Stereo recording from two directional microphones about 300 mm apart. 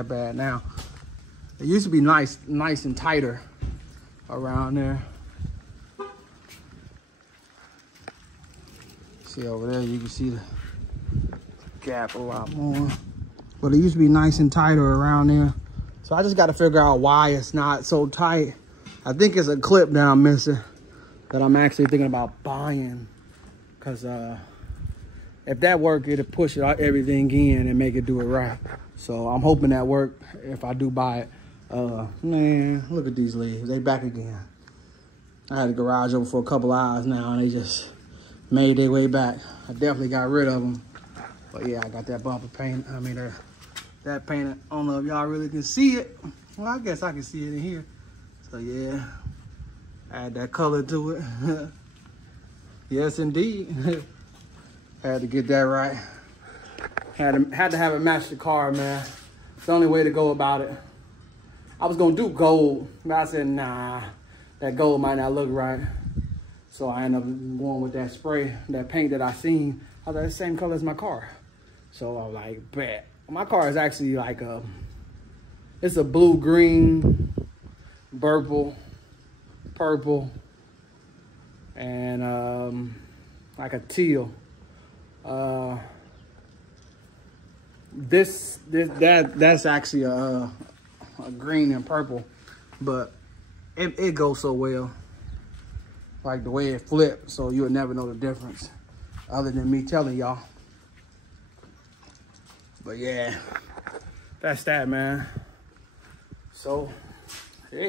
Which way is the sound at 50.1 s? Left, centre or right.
Centre.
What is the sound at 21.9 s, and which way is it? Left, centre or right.
Speech, right.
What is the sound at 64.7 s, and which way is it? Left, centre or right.
Speech, centre.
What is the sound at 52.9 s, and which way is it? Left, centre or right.
A man's voice, centre.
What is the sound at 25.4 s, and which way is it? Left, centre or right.
Speech, centre.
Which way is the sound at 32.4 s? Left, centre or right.
Right.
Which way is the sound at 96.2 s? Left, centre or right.
Centre.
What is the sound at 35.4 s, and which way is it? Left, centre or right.
Speech, centre.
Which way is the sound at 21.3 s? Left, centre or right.
Right.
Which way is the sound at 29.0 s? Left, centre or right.
Centre.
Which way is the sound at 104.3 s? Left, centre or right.
Centre.